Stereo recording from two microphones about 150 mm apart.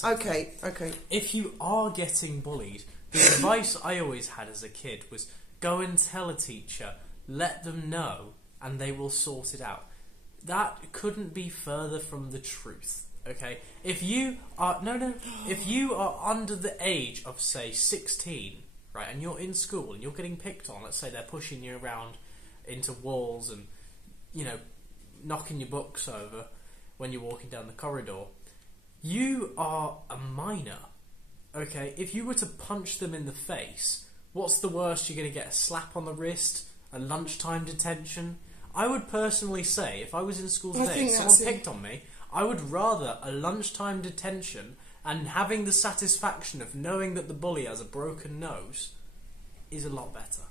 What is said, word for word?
Okay, okay. If you are getting bullied, the advice I always had as a kid was go and tell a teacher, let them know, and they will sort it out. That couldn't be further from the truth. Okay, if you are no no, if you are under the age of say sixteen, right, and you're in school and you're getting picked on, let's say they're pushing you around into walls and, you know, knocking your books over when you're walking down the corridor, you are a minor. Okay, if you were to punch them in the face, what's the worst? You're going to get a slap on the wrist, a lunchtime detention. I would personally say, if I was in school today and someone picked on me, I would rather a lunchtime detention and having the satisfaction of knowing that the bully has a broken nose is a lot better.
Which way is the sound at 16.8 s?
10° left (ahead or behind).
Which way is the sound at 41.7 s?
5° left (ahead or behind).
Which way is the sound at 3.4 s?
5° left (ahead or behind).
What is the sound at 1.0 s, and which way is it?
Speech, 35° left (ahead or behind).